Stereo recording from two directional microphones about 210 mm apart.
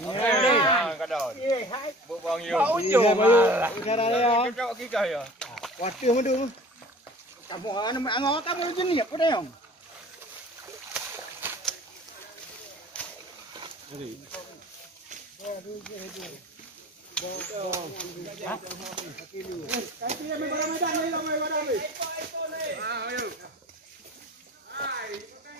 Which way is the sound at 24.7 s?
55° right (ahead or behind).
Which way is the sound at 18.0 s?
5° left (ahead or behind).